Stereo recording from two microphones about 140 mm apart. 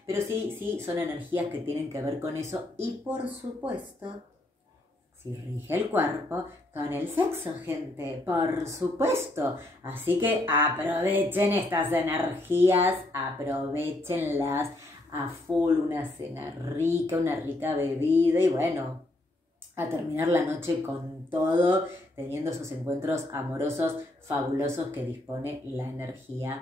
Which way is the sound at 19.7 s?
15° right (ahead or behind).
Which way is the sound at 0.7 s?
20° right (ahead or behind).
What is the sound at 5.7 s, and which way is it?
Speech, 15° right (ahead or behind).